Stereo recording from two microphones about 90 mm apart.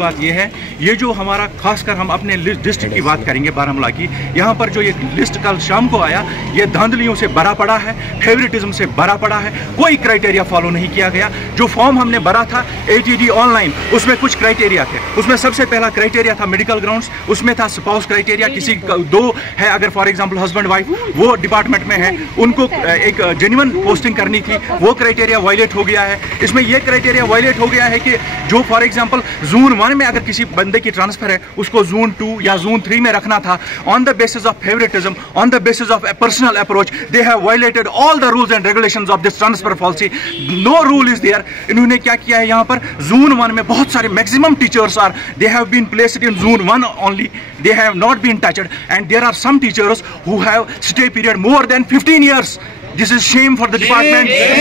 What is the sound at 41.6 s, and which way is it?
A man's voice, 25° left (ahead or behind).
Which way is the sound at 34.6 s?
35° left (ahead or behind).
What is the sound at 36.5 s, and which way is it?
A man's voice, 35° left (ahead or behind).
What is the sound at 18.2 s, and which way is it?
Speech, 40° left (ahead or behind).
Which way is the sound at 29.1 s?
35° right (ahead or behind).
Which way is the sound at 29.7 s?
35° left (ahead or behind).